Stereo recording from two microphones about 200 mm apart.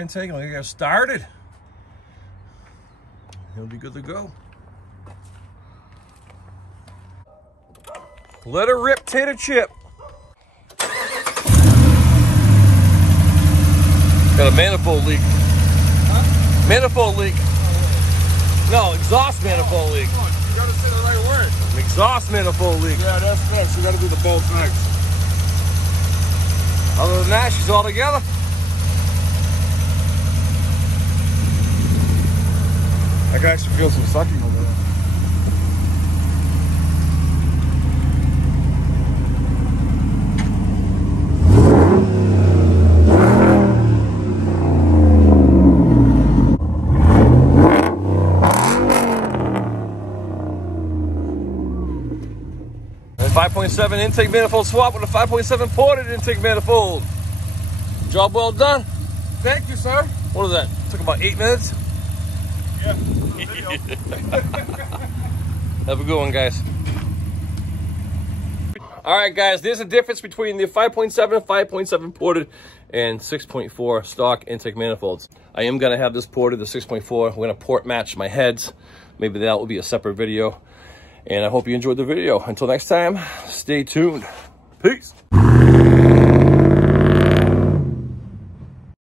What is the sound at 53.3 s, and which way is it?
Speech, 5° left (ahead or behind).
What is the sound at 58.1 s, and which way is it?
Speech, 25° left (ahead or behind).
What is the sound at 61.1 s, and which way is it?
Speech, 10° left (ahead or behind).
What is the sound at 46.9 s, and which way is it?
Vehicle, 10° left (ahead or behind).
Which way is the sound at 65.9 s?
Centre (ahead or behind).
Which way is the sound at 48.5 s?
25° right (ahead or behind).